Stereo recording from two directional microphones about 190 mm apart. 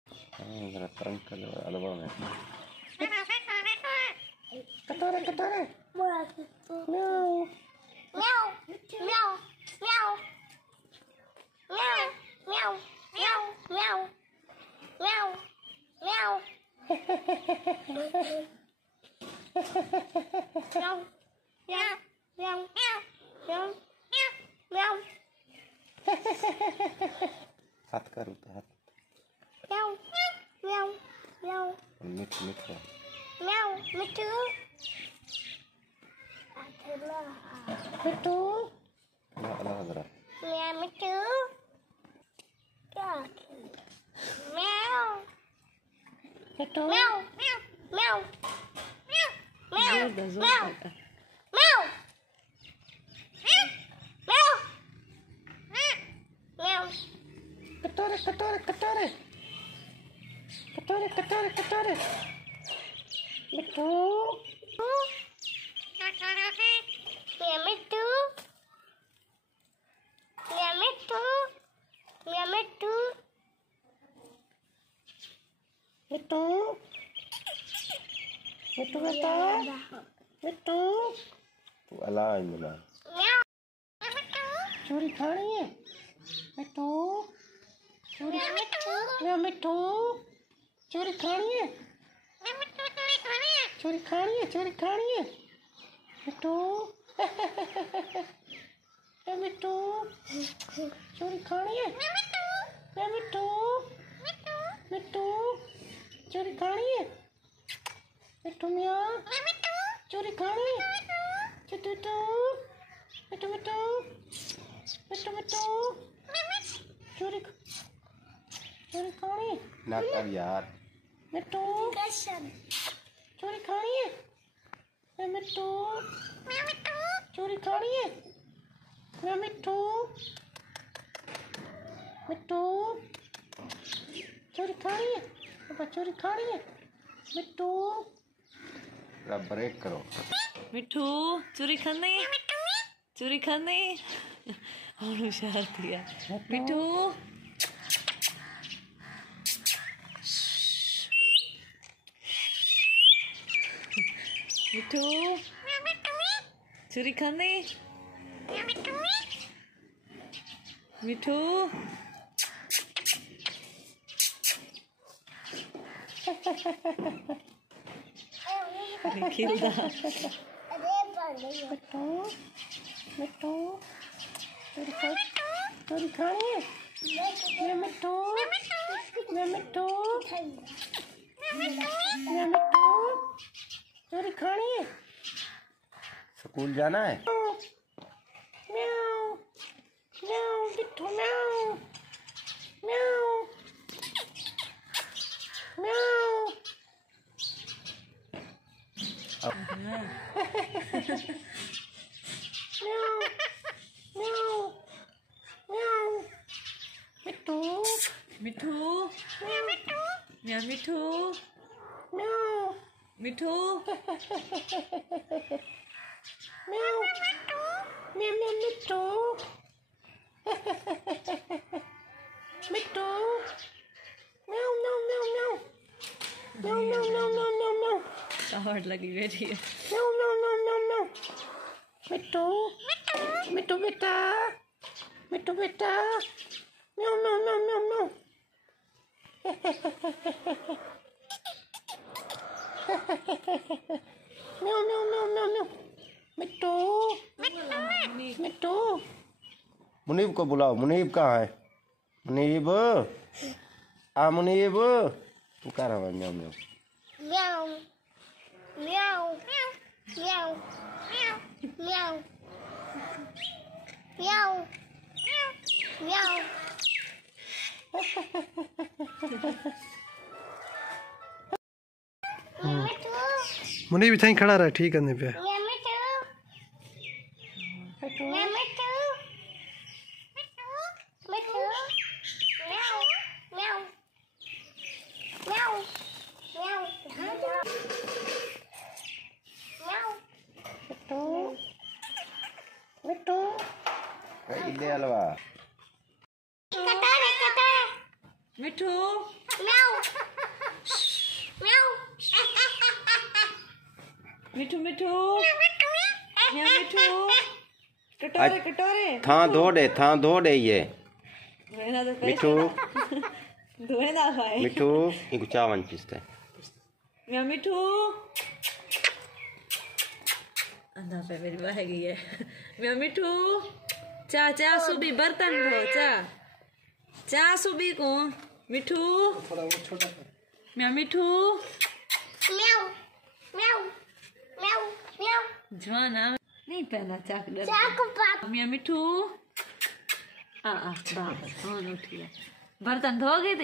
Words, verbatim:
Andrà tranquillo, allora Catore, catore. Buono. Miau. Miau. Miau. Miau. Miau. Miau. Miau. Miau. Miau. Miau. Miau. Miau. Miau. Miau. हाथ करो तो हाथ म्याऊ म्याऊ म्याऊ मिठ मिठ म्याऊ मिठू मिठू لا لا هذا يا मिठू क्या म्याऊ मिठू म्याऊ म्याऊ म्याऊ म्याऊ म्याऊ Catore, catore, catore. Catore, catore, catore. Mitu. Ya mitu. Ya mitu. Ya mitu. Mitu. Mitu kata. Mitu. Tu alai mula. Curi khani hai. Mitu. चोरी या मिठू चोरी खानी है चोरी खानी है चोरी खानी है मिठू या मिठू चोरी खानी है या मिठू मिठू चोरी खानी है मिठू मियाँ चोरी खानी है चिट्टू मिठू मिठू मिठू मिठू चोरी चोरी खानी है ना कर यार मिठू चोरी खानी है मैं मिठू चोरी खानी है मैं मिठू मिठू चोरी खानी है पापा चोरी खानी है मिठू ब्रेक करो मिठू चोरी खानी है चोरी खानी और होशियार दिया मिठू मिठू चोरी खानी मिठू खिलदा मिठू मिठू चोरी खानी है मैं मिठू मैं मिठू मैं मिठू चोरी खानी है स्कूल जाना है। Meow. Meow, Victor, meow. Meow. Meow. Oh. Meow. Meow. Meow. Mitu. Mitu. Meow, Mitu. Meow, Mitu. Meow. Mitu. Meow. Meow, meow, Mitu. Mitu. Meow, meow, meow, meow. Meow, meow, meow, meow, meow, meow. Hard lagi ready. Meow, meow, meow, meow, meow. Mitu. Mitu beta. Mitu beta. Meow, meow, meow, meow, meow. Meow, meow, meow, meow, meow. Mitu. मिट्टू मुनीब को बुलाओ। मुनीब कहाँ है? मुनीब आ मुनीब पुकारा है। म्याऊ म्याऊ म्याऊ म्याऊ म्याऊ म्याऊ म्याऊ म्याऊ मुनीब इतना ही खड़ा रहा ठीक करने पे। Ide alwa. Katara katara. Mitu. Meow. Meow. Mitu mitu. Meow mitu. Katore katore. थां धोड़े थां धोड़े ये। मिठू। धोए ना भाई। मिठू इनको चावन पिसता है। मेरा मिठू। अंधा पे मेरी बाह गई है। मेरा मिठू। चा चा सुबी बर्तन धो चा। चा सुबी को मिठू। मेरा मिठू। म्याऊ म्याऊ म्याऊ म्याऊ। जवाना नहीं पहना चाक डर। चाक पाप। मेरा मिठू। आ आ बाप कौन उठी है? बर्तन धो गए थे।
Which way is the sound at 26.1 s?
20° left (ahead or behind).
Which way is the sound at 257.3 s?
15° right (ahead or behind).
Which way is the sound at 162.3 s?
55° right (ahead or behind).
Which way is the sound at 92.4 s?
5° right (ahead or behind).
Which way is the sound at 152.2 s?
50° right (ahead or behind).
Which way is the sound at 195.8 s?
5° left (ahead or behind).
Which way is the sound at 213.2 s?
50° right (ahead or behind).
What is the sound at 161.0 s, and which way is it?
Speech, 50° right (ahead or behind).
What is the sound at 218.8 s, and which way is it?
Laughter, 5° left (ahead or behind).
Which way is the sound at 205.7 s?
5° left (ahead or behind).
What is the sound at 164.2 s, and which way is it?
Rodents, 55° right (ahead or behind).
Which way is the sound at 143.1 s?
35° right (ahead or behind).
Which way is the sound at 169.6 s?
45° right (ahead or behind).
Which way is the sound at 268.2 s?
15° left (ahead or behind).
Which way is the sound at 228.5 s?
65° right (ahead or behind).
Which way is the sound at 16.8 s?
20° left (ahead or behind).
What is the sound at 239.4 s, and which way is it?
A man's voice, 15° left (ahead or behind).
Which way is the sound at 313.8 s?
35° left (ahead or behind).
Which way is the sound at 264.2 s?
15° right (ahead or behind).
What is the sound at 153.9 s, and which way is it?
Bird, 45° right (ahead or behind).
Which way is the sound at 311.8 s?
35° left (ahead or behind).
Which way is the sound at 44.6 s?
5° right (ahead or behind).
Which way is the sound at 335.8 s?
60° left (ahead or behind).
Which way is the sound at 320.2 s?
60° left (ahead or behind).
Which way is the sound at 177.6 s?
5° left (ahead or behind).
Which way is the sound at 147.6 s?
55° right (ahead or behind).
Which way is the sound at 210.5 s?
50° right (ahead or behind).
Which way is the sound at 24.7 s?
10° right (ahead or behind).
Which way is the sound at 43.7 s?
35° left (ahead or behind).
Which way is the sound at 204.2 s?
5° left (ahead or behind).